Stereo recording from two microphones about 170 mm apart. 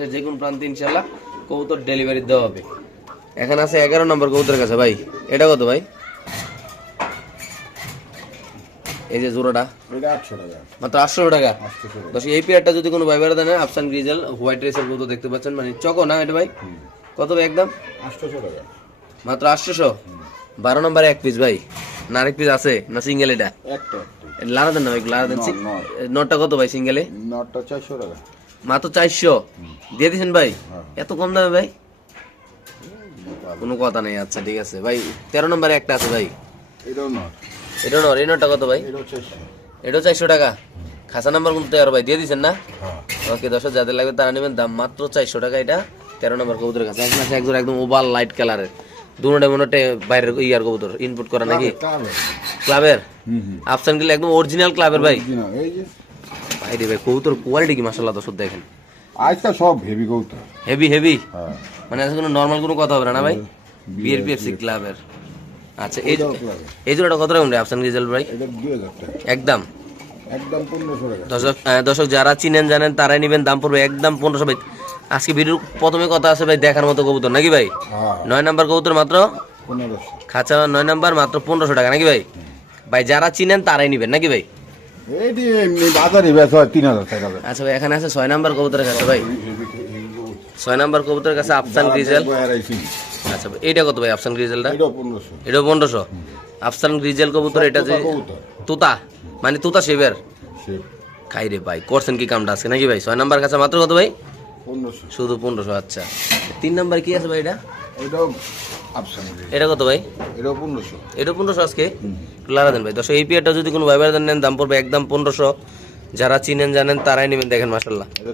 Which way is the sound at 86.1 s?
40° left (ahead or behind).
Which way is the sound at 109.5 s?
Centre (ahead or behind).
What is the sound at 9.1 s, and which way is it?
A man's voice, 15° left (ahead or behind).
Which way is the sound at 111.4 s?
25° left (ahead or behind).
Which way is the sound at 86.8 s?
Centre (ahead or behind).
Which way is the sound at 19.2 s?
25° left (ahead or behind).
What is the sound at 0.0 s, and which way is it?
A man's voice, 30° left (ahead or behind).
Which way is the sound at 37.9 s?
20° left (ahead or behind).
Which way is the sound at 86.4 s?
15° left (ahead or behind).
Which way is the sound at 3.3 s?
20° left (ahead or behind).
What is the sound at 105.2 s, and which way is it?
Speech, 5° left (ahead or behind).